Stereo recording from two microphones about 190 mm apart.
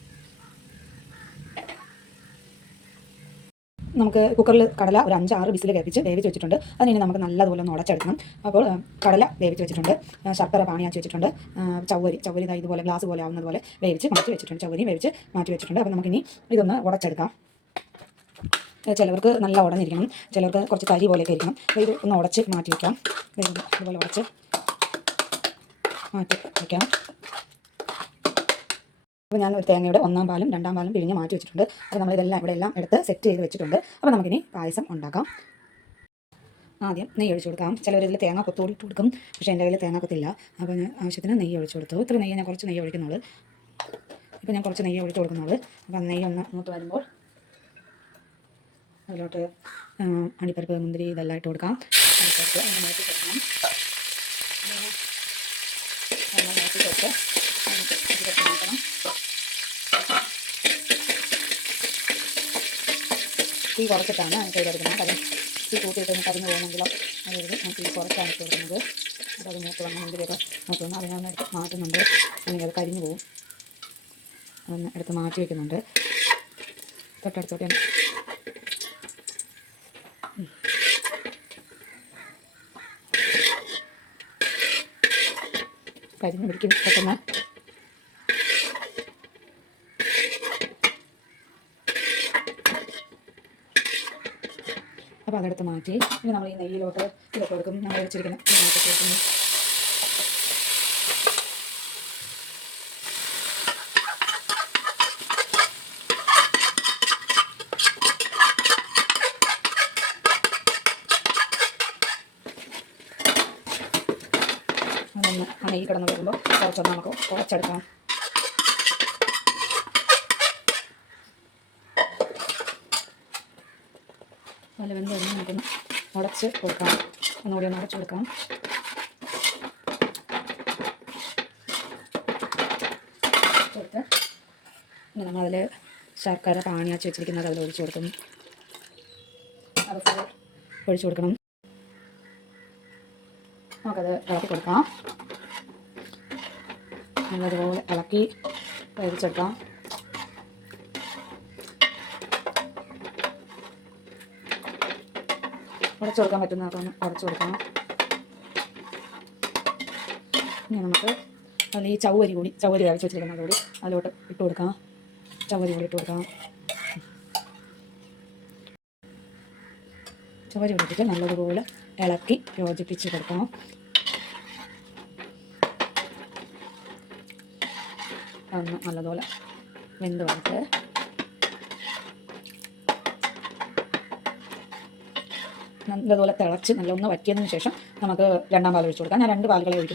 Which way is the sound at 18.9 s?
30° left (ahead or behind).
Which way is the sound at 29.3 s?
15° left (ahead or behind).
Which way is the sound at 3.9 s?
25° left (ahead or behind).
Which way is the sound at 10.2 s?
25° left (ahead or behind).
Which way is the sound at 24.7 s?
Centre (ahead or behind).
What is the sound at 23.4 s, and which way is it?
Speech, 45° left (ahead or behind).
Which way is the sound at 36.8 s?
40° left (ahead or behind).